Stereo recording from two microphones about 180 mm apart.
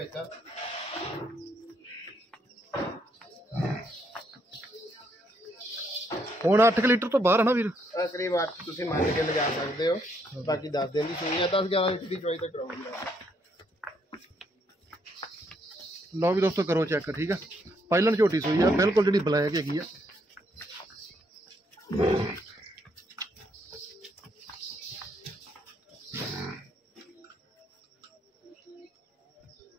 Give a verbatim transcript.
Better. ਹੁਣ ਅੱਠ ਲੀटर ਤੋਂ ਬਾਹਰ ਹੈ ਨਾ ਵੀਰ? ਕਰੀਬ ਅੱਠ ਤੁਸੀਂ ਮੰਨ ਕੇ ਲਿਜਾ ਸਕਦੇ ਹੋ। ਬਾਕੀ ਦਸ ਦਿਨ ਦੀ ਸੂਈ ਆ, ਦਸ ਗਿਆਰਾਂ ਲੀਟਰ ਦੀ ਚੋਈ ਤੱਕ ਕਰਾਉਂਗੀ। ਲਓ ਵੀ ਦੋਸਤੋ ਕਰੋ ਚੈੱਕ, ਠੀਕ ਆ। ਪਹਿਲਾਂ ਝੋਟੀ ਸੂਈ ਆ ਬਿਲਕੁਲ, ਜਿਹੜੀ ਬਲੈਕ ਹੈਗੀ ਆ।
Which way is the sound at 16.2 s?
10° right (ahead or behind).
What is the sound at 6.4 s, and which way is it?
A man's voice, 15° right (ahead or behind).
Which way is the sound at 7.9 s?
15° left (ahead or behind).